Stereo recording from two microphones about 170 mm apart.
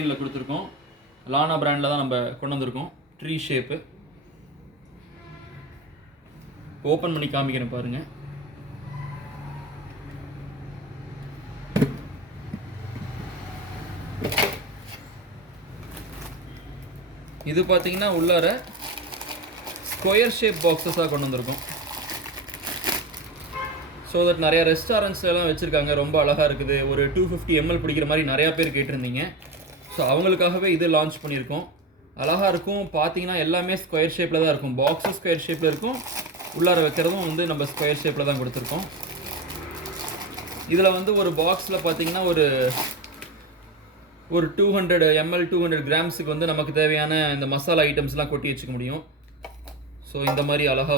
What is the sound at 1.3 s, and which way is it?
Speech, 35° right (ahead or behind).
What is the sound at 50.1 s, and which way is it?
Speech, 60° right (ahead or behind).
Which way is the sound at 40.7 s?
55° right (ahead or behind).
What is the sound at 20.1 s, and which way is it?
Speech, 60° right (ahead or behind).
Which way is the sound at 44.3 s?
60° right (ahead or behind).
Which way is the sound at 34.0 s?
55° right (ahead or behind).